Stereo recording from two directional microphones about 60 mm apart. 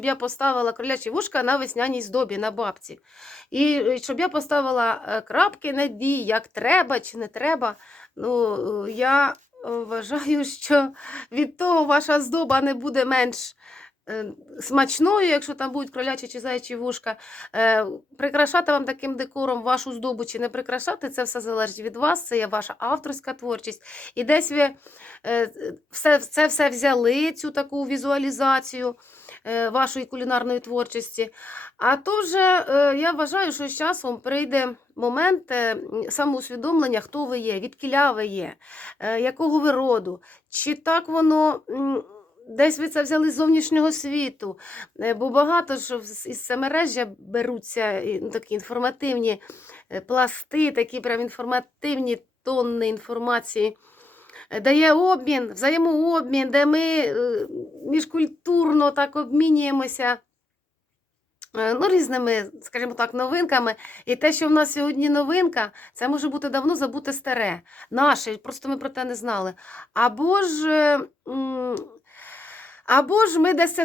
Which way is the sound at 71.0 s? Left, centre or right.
Left.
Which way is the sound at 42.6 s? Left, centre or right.
Centre.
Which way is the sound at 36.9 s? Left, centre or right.
Left.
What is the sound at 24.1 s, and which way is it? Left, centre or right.
A woman's voice, left.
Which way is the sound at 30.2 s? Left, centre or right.
Left.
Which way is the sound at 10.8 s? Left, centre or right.
Left.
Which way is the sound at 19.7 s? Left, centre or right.
Centre.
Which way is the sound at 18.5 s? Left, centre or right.
Left.